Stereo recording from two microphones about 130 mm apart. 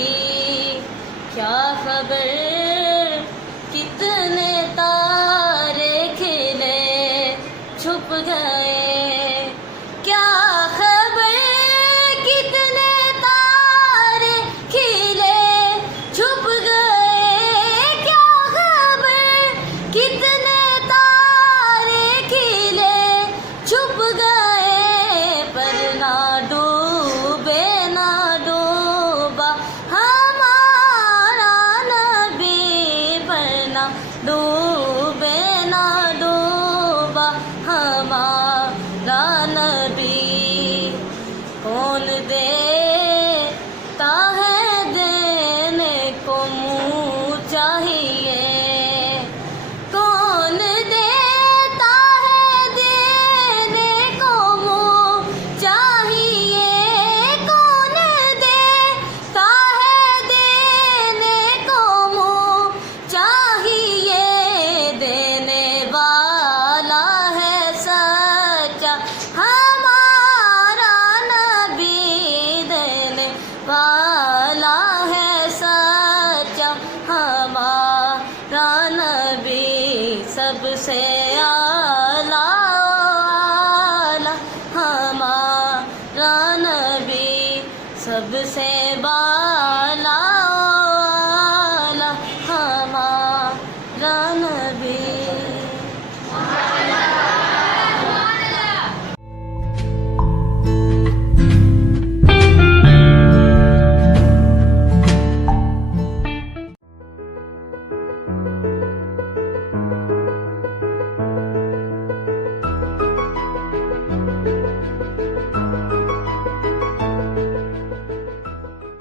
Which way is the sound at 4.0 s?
25° left (ahead or behind).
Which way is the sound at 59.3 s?
25° left (ahead or behind).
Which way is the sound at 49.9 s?
25° left (ahead or behind).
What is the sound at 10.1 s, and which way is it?
Music, 20° left (ahead or behind).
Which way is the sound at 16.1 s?
20° left (ahead or behind).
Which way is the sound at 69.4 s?
25° left (ahead or behind).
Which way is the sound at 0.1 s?
30° left (ahead or behind).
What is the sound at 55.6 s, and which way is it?
Music, 25° left (ahead or behind).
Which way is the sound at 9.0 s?
25° left (ahead or behind).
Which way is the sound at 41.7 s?
20° left (ahead or behind).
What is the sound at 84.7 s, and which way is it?
Female singing, 20° left (ahead or behind).